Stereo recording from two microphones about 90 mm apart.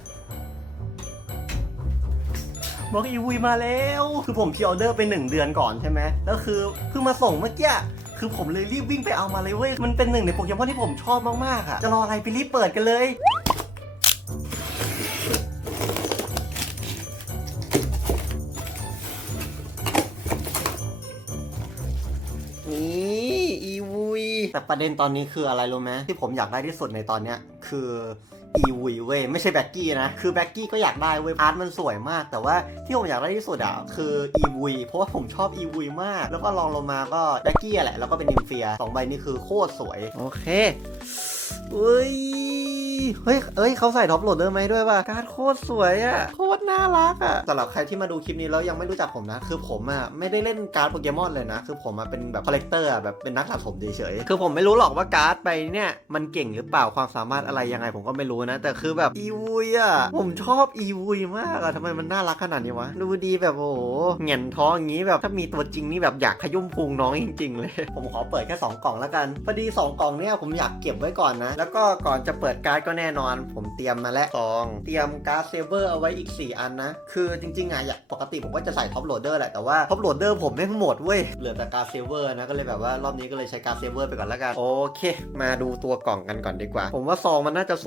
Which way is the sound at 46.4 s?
55° right (ahead or behind).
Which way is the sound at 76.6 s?
50° right (ahead or behind).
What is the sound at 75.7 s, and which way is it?
Speech, 70° right (ahead or behind).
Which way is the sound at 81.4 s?
90° right.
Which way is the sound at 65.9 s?
20° right (ahead or behind).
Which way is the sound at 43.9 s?
35° right (ahead or behind).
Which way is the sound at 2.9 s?
15° right (ahead or behind).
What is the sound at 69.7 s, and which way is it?
Speech, 45° right (ahead or behind).